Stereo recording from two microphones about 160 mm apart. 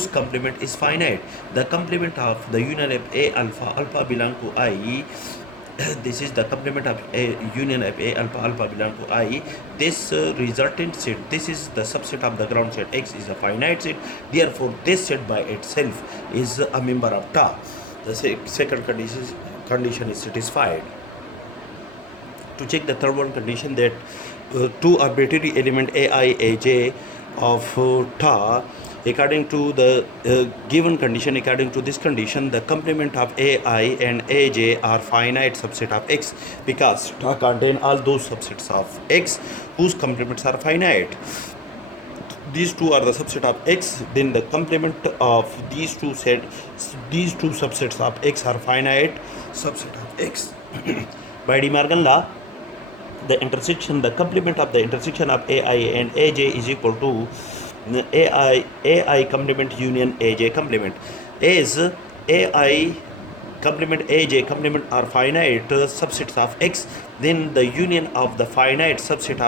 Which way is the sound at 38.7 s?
65° left (ahead or behind).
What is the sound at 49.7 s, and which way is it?
Speech, 70° left (ahead or behind).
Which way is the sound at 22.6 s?
65° left (ahead or behind).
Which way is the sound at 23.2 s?
55° left (ahead or behind).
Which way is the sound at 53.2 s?
40° left (ahead or behind).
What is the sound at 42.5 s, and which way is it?
Speech, 50° left (ahead or behind).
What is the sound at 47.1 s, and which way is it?
Speech, 45° left (ahead or behind).